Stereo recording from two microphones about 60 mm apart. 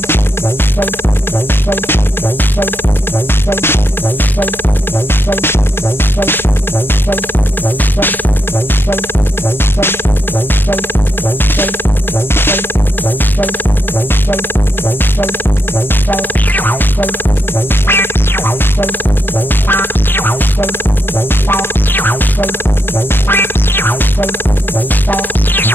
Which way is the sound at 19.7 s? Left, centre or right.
Left.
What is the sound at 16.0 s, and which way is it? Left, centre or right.
Music, left.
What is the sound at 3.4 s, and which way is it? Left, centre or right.
Music, left.